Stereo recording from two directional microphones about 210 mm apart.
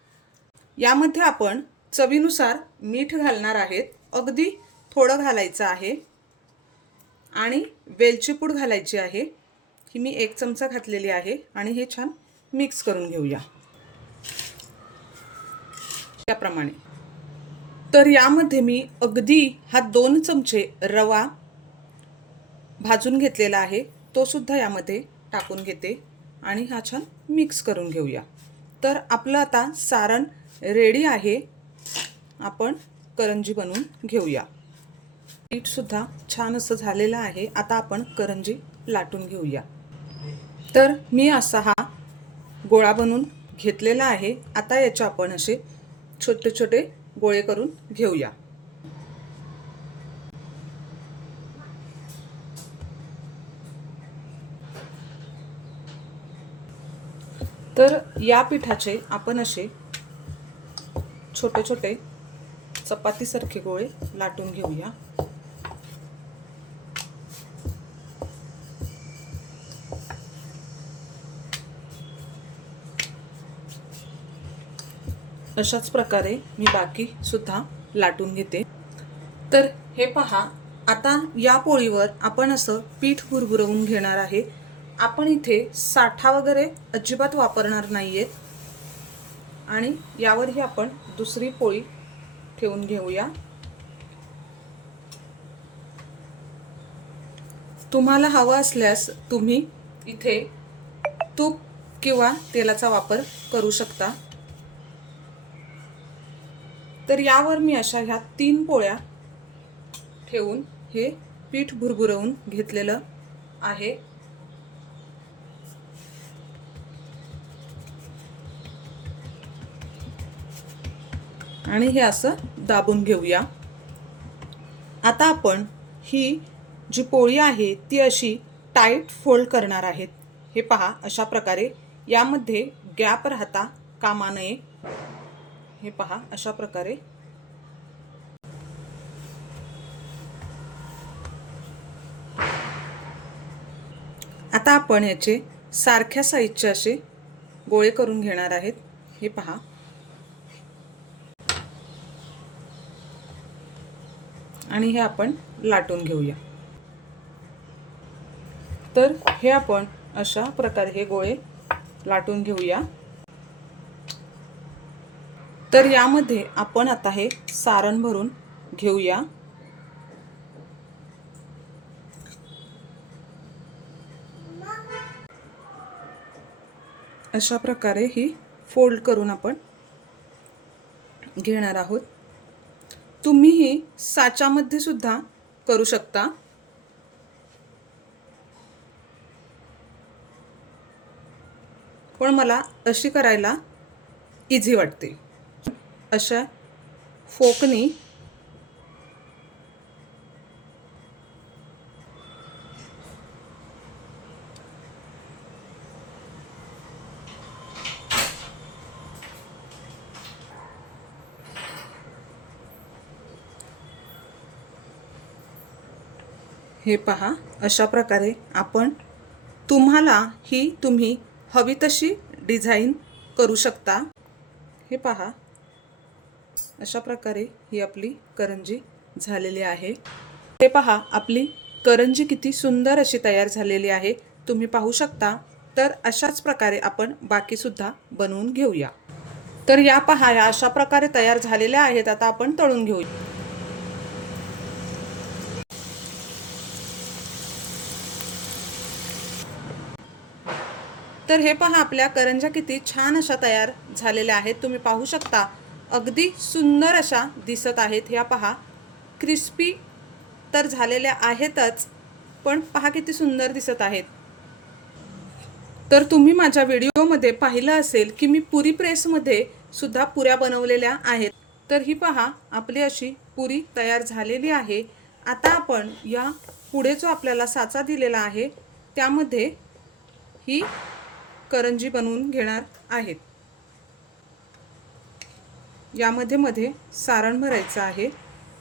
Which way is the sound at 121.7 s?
40° right (ahead or behind).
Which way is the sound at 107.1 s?
35° right (ahead or behind).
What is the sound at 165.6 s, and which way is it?
Speech, 45° right (ahead or behind).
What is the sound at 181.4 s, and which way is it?
A woman's voice, 45° right (ahead or behind).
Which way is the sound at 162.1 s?
35° right (ahead or behind).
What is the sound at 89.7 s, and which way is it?
A woman's voice, 40° right (ahead or behind).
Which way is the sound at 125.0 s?
40° right (ahead or behind).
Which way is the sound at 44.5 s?
40° right (ahead or behind).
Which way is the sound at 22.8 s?
40° right (ahead or behind).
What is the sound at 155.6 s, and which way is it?
Speech, 40° right (ahead or behind).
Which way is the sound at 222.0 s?
50° right (ahead or behind).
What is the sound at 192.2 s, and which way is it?
A woman's voice, 45° right (ahead or behind).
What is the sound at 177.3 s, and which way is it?
Speech, 45° right (ahead or behind).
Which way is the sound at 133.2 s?
35° right (ahead or behind).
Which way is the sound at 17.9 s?
45° right (ahead or behind).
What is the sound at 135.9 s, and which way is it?
A woman's voice, 35° right (ahead or behind).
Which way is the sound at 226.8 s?
45° right (ahead or behind).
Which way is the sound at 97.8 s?
45° right (ahead or behind).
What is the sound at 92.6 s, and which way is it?
A woman's voice, 35° right (ahead or behind).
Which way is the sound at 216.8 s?
50° right (ahead or behind).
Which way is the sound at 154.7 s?
45° right (ahead or behind).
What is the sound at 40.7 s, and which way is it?
A woman's voice, 40° right (ahead or behind).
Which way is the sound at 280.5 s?
45° right (ahead or behind).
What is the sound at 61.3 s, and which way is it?
A woman's voice, 30° right (ahead or behind).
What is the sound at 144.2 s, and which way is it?
Speech, 45° right (ahead or behind).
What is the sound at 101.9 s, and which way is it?
Speech, 45° right (ahead or behind).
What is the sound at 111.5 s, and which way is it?
Speech, 40° right (ahead or behind).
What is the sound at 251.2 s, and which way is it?
A woman's voice, 40° right (ahead or behind).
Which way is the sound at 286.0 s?
50° right (ahead or behind).